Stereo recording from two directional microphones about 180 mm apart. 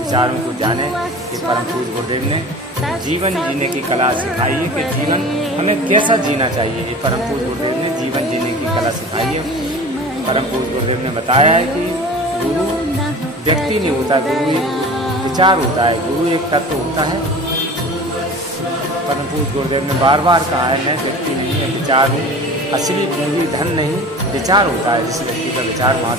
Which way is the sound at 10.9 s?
30° right (ahead or behind).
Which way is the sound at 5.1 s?
45° right (ahead or behind).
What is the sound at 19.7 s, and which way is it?
Speech, 25° right (ahead or behind).